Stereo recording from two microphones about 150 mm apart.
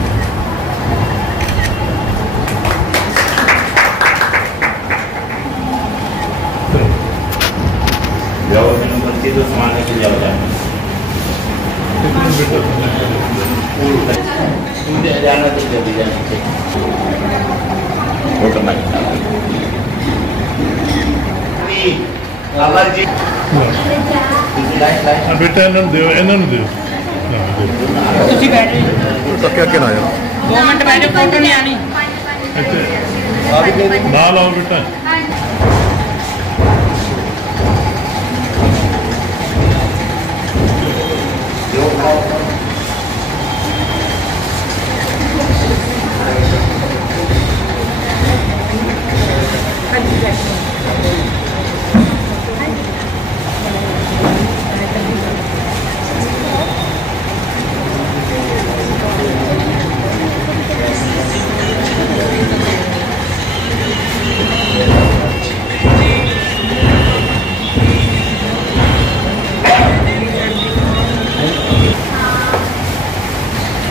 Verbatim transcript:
तो सामान लेके जाओ जाए जाना तो जल्दी जाना बेटा इन्होंने दो इन्होंने दो तो क्या क्या आया दो मिनट बैठे फोटो नहीं आनी ना लाओ बेटा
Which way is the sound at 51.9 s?
20° right (ahead or behind).